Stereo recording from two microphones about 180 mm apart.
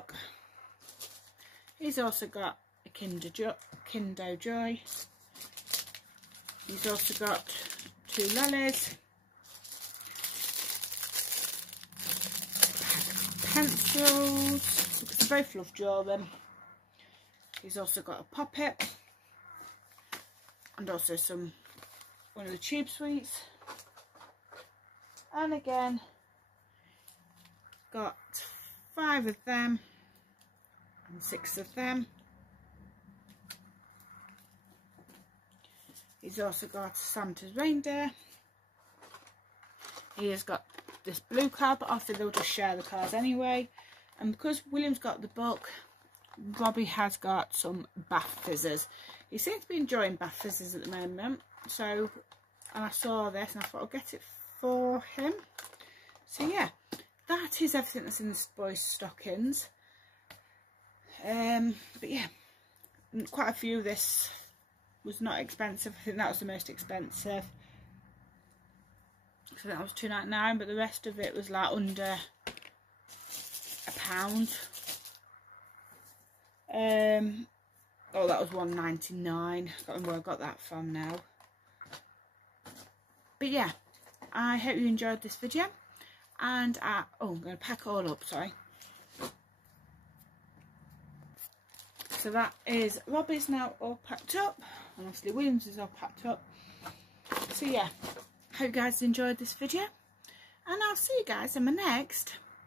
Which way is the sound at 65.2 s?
5° right (ahead or behind).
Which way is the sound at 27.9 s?
10° right (ahead or behind).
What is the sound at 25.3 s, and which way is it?
Speech, centre (ahead or behind).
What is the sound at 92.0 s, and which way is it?
Speech, 10° right (ahead or behind).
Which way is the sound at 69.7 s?
5° right (ahead or behind).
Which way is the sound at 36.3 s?
10° right (ahead or behind).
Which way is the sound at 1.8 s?
5° right (ahead or behind).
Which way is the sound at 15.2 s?
5° right (ahead or behind).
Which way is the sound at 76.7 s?
5° right (ahead or behind).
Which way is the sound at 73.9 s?
Centre (ahead or behind).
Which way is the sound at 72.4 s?
50° left (ahead or behind).